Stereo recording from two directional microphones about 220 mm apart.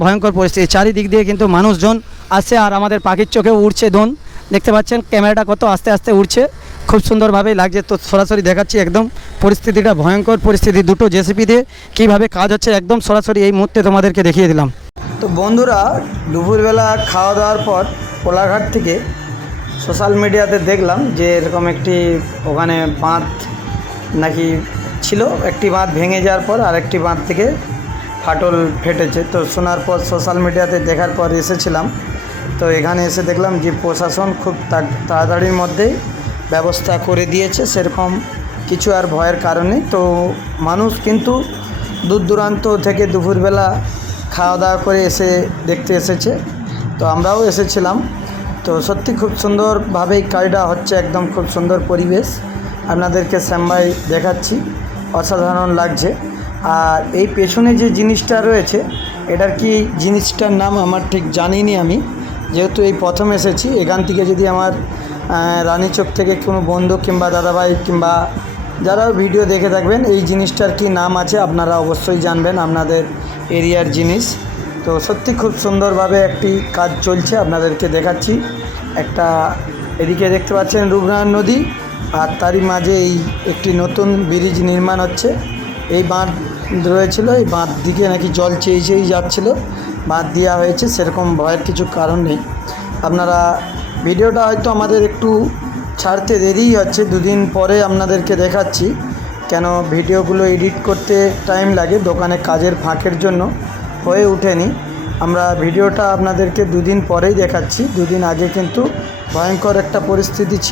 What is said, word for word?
ভয়ঙ্কর পরিস্থিতি, চারিদিক দিয়ে কিন্তু মানুষজন আসছে আর আমাদের পাখির চোখেও উড়ছে দোন, দেখতে পাচ্ছেন ক্যামেরাটা কত আস্তে আস্তে উড়ছে, খুব সুন্দরভাবেই লাগছে। তো সরাসরি দেখাচ্ছি একদম পরিস্থিতিটা, ভয়ঙ্কর পরিস্থিতি, দুটো জেসিপি দিয়ে কীভাবে কাজ হচ্ছে একদম সরাসরি এই মুহূর্তে তোমাদেরকে দেখিয়ে দিলাম। তো বন্ধুরা, দুপুরবেলা খাওয়া দাওয়ার পর কোলাঘাট থেকে সোশ্যাল মিডিয়াতে দেখলাম যে এরকম একটি ওখানে বাঁধ নাকি ছিল, একটি বাঁধ ভেঙে যাওয়ার পর আরেকটি বাঁধ থেকে ফাটল ফেটেছে। তো শোনার পর সোশ্যাল মিডিয়াতে দেখার পর এসেছিলাম। তো এখানে এসে দেখলাম যে প্রশাসন খুব তাড়াতাড়ির মধ্যেই ব্যবস্থা করে দিয়েছে, সেরকম কিছু আর ভয়ের কারণে। তো মানুষ কিন্তু দূর দূরান্ত থেকে দুপুরবেলা খাওয়া দাওয়া করে এসে দেখতে এসেছে, তো আমরাও এসেছিলাম। তো সত্যি খুব সুন্দরভাবেই কাজটা হচ্ছে, একদম খুব সুন্দর পরিবেশ আপনাদেরকে শ্যামভাই দেখাচ্ছি, অসাধারণ লাগছে। আর এই পেছনে যে জিনিসটা রয়েছে, এটার কি জিনিসটার নাম আমার ঠিক জানিনি আমি, যেহেতু এই প্রথম এসেছি। এখান থেকে যদি আমার রানীচক থেকে কোনো বন্ধু কিংবা দাদাভাই কিংবা যারাও ভিডিও দেখে থাকবেন, এই জিনিসটার কি নাম আছে আপনারা অবশ্যই জানবেন, আপনাদের এরিয়ার জিনিস। তো সত্যি খুব সুন্দরভাবে একটি কাজ চলছে, আপনাদেরকে দেখাচ্ছি। একটা এদিকে দেখতে পাচ্ছেন রূপনারায়ণ নদী, আর তারই মাঝে এই একটি নতুন ব্রিজ নির্মাণ হচ্ছে। এই বাঁধ রয়েছিল, এই বাঁধ দিকে নাকি জল চেয়ে চেয়েই যাচ্ছিল, বাঁধ দেওয়া হয়েছে, সেরকম ভয়ের কিছু কারণ নেই। আপনারা ভিডিওটা হয়তো আমাদের একটু ছাড়তে দেরিই হচ্ছে, দুদিন পরে আপনাদেরকে দেখাচ্ছি, কেন ভিডিওগুলো এডিট করতে টাইম লাগে, দোকানে কাজের ফাঁকের জন্য হয়ে ওঠেনি। আমরা ভিডিওটা আপনাদেরকে দুদিন পরেই দেখাচ্ছি, দুদিন আগে কিন্তু ভয়ঙ্কর একটা পরিস্থিতি ছিল।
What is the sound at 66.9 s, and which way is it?
Speech, 15° left (ahead or behind).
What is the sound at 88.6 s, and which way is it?
Speech, 20° left (ahead or behind).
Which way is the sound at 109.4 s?
20° left (ahead or behind).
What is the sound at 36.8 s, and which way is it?
Speech, 30° left (ahead or behind).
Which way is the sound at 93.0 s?
15° left (ahead or behind).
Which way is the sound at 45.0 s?
15° left (ahead or behind).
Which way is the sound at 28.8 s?
5° left (ahead or behind).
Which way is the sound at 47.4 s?
15° left (ahead or behind).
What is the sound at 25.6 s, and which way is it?
Speech, 5° left (ahead or behind).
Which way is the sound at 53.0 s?
15° left (ahead or behind).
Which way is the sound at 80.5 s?
5° right (ahead or behind).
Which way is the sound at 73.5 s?
25° left (ahead or behind).